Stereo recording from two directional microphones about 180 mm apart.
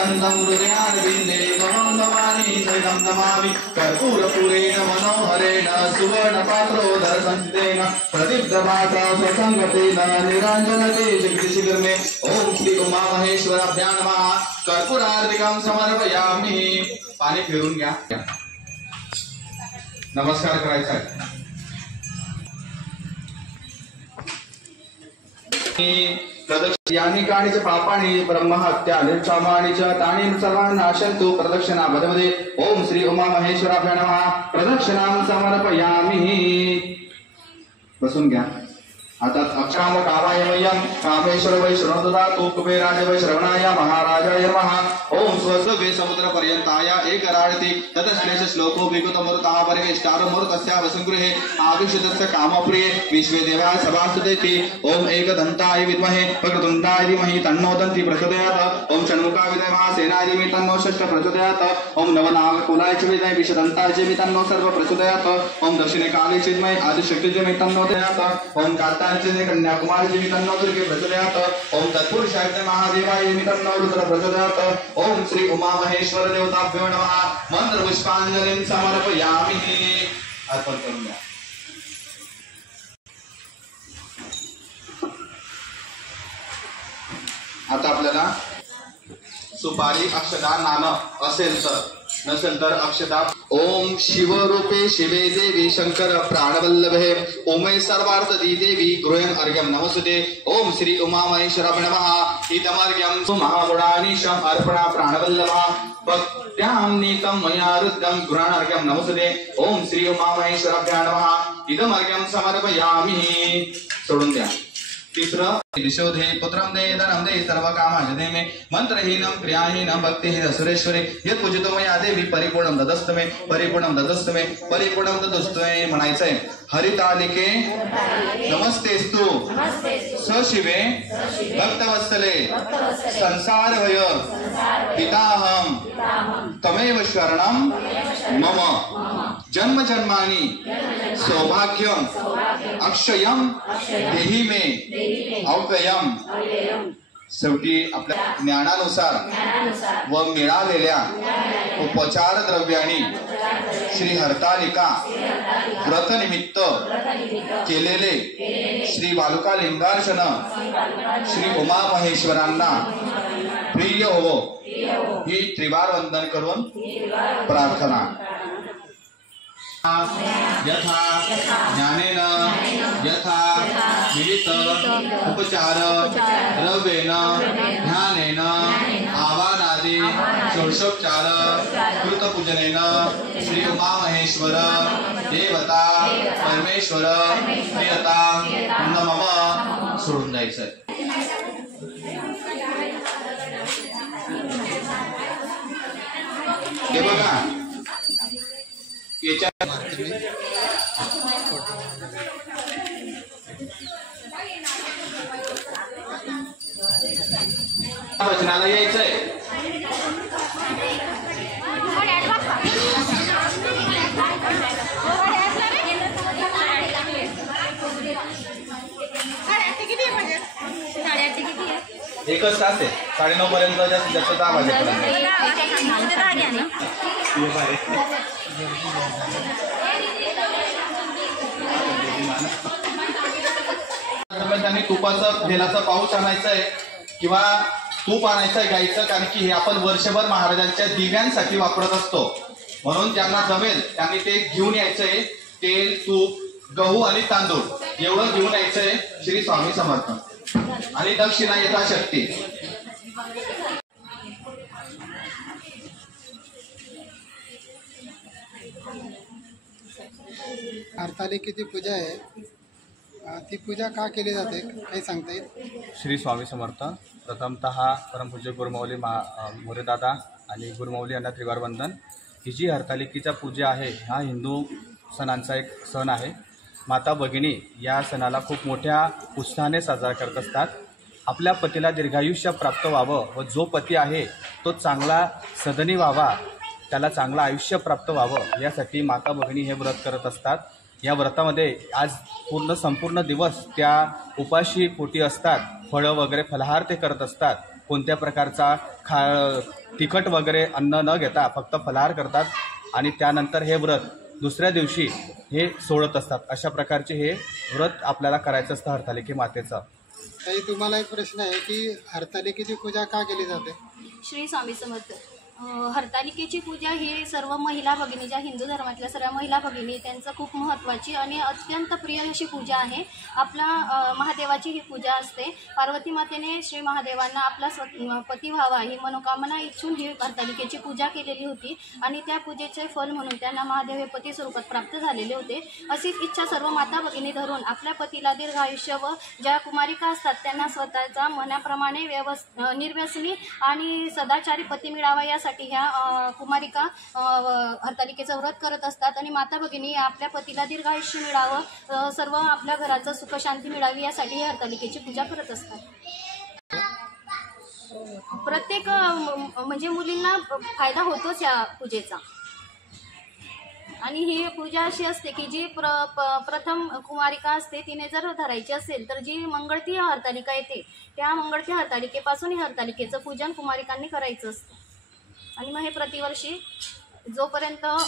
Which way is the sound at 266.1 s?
5° left (ahead or behind).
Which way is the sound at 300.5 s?
5° left (ahead or behind).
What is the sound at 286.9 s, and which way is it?
A man's voice, 10° left (ahead or behind).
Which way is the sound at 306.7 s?
10° left (ahead or behind).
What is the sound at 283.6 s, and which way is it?
A man's voice, 10° left (ahead or behind).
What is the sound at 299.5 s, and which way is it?
Speech, 35° left (ahead or behind).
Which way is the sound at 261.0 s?
35° left (ahead or behind).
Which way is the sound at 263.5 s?
35° left (ahead or behind).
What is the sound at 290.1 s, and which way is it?
A man's voice, 10° left (ahead or behind).